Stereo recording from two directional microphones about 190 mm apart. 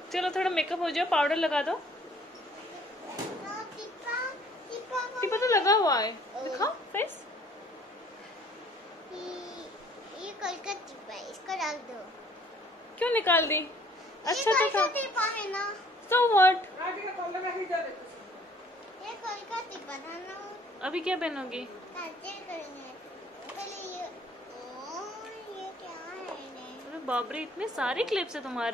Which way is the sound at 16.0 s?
10° left (ahead or behind).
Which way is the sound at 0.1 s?
Centre (ahead or behind).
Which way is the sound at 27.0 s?
5° right (ahead or behind).